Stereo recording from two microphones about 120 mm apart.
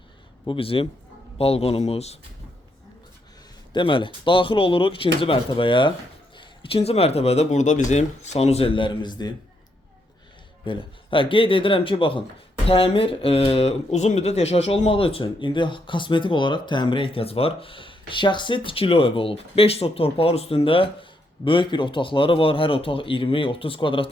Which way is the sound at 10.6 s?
45° left (ahead or behind).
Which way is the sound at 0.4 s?
50° left (ahead or behind).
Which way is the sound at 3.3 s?
35° left (ahead or behind).